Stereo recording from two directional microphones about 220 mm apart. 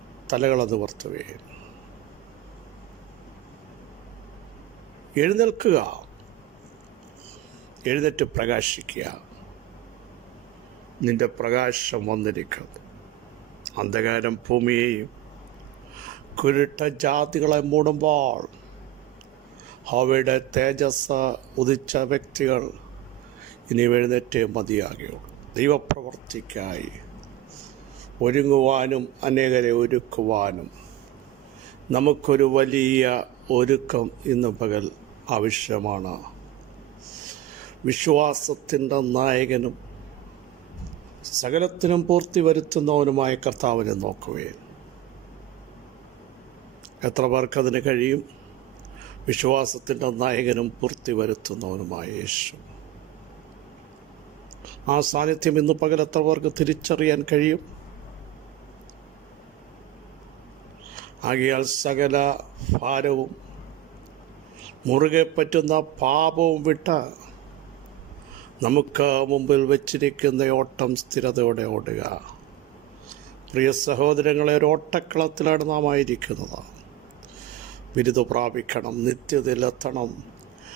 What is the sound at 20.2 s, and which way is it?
Speech, 40° right (ahead or behind).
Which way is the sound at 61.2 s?
40° right (ahead or behind).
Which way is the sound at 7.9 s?
40° right (ahead or behind).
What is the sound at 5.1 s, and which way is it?
A man's voice, 40° right (ahead or behind).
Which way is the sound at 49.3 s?
40° right (ahead or behind).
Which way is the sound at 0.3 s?
35° right (ahead or behind).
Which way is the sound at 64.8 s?
35° right (ahead or behind).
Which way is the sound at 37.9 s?
35° right (ahead or behind).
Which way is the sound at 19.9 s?
35° right (ahead or behind).